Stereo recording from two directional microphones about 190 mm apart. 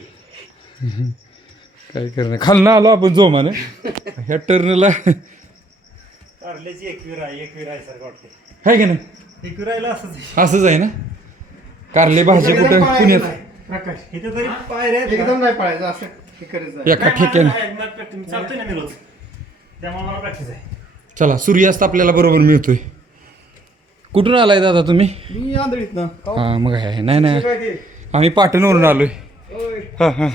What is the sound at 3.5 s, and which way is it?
A man's voice, 45° right (ahead or behind).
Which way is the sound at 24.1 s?
25° right (ahead or behind).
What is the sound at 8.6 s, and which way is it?
A man's voice, 45° right (ahead or behind).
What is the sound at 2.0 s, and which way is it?
Speech, 25° left (ahead or behind).